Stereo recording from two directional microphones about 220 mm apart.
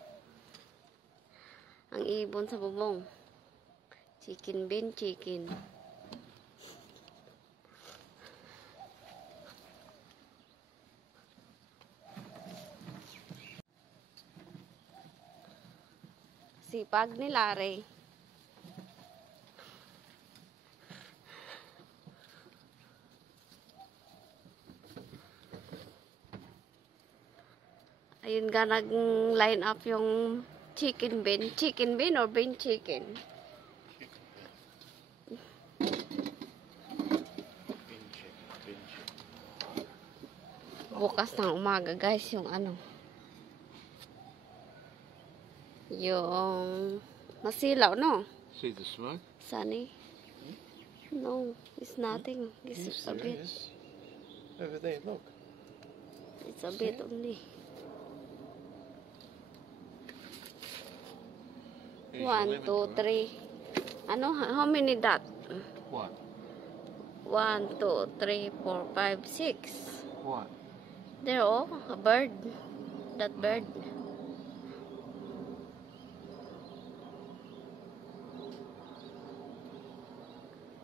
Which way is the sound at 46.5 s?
15° right (ahead or behind).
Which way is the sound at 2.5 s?
5° left (ahead or behind).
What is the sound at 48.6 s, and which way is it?
Speech, 50° right (ahead or behind).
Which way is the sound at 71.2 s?
5° left (ahead or behind).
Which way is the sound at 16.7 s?
5° right (ahead or behind).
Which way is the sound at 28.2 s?
5° left (ahead or behind).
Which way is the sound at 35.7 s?
35° right (ahead or behind).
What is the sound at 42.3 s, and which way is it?
A woman's voice, 30° right (ahead or behind).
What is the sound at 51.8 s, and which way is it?
A woman's voice, 5° left (ahead or behind).